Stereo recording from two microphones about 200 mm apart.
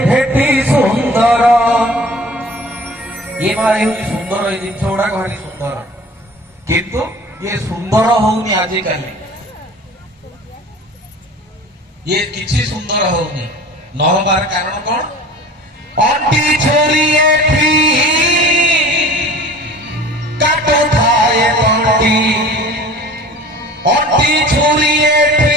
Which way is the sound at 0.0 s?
5° right (ahead or behind).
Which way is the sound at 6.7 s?
15° right (ahead or behind).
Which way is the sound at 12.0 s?
55° right (ahead or behind).